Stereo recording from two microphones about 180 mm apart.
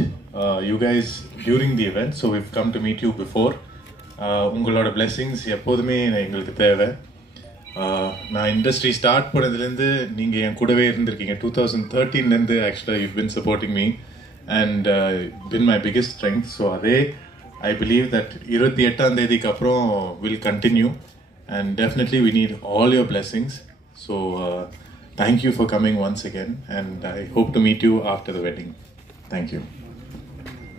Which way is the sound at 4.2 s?
25° left (ahead or behind).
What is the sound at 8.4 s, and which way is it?
Speech, 70° left (ahead or behind).